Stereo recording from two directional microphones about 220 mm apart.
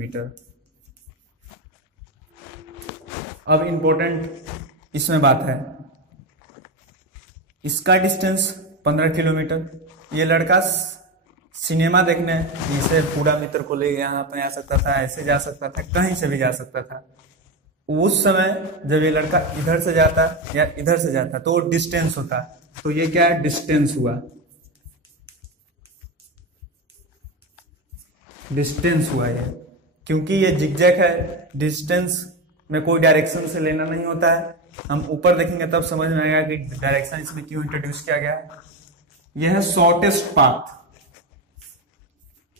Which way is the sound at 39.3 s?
50° right (ahead or behind).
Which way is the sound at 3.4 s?
50° right (ahead or behind).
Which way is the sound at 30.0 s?
55° right (ahead or behind).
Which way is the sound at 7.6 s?
50° right (ahead or behind).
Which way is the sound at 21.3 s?
50° right (ahead or behind).